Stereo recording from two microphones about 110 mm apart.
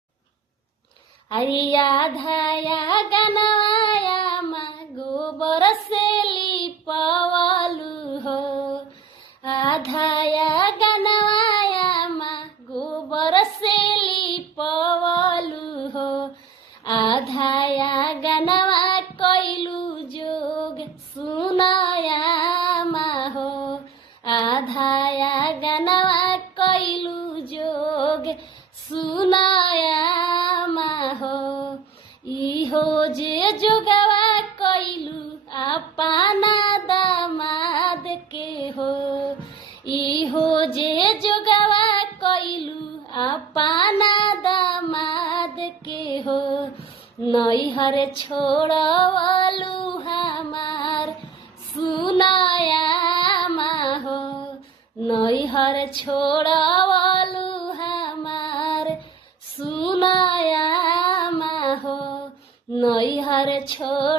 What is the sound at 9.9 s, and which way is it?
Child singing, 50° left (ahead or behind).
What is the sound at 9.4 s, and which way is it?
Music, 40° left (ahead or behind).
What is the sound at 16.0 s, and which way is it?
Mantra, 45° left (ahead or behind).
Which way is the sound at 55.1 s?
45° left (ahead or behind).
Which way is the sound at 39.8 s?
45° left (ahead or behind).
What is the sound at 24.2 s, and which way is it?
Child singing, 40° left (ahead or behind).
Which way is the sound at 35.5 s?
45° left (ahead or behind).